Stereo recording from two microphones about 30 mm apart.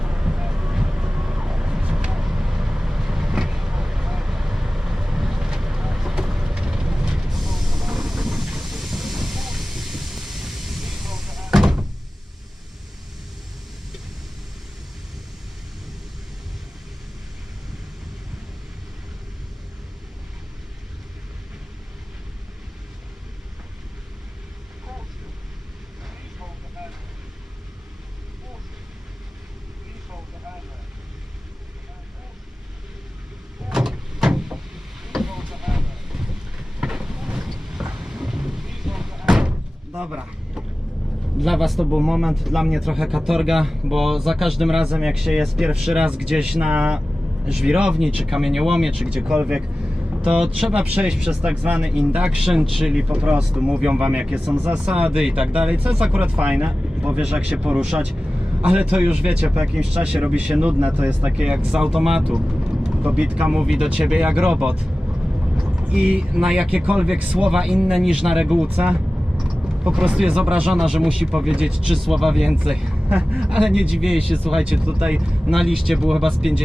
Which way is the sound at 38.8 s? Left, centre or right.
Centre.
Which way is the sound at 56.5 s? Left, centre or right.
Right.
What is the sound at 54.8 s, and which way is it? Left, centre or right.
Speech, right.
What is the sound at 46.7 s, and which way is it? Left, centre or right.
Speech, right.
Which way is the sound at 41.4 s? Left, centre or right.
Centre.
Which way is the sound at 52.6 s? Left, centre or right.
Centre.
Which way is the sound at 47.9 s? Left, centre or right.
Centre.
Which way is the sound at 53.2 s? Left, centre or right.
Right.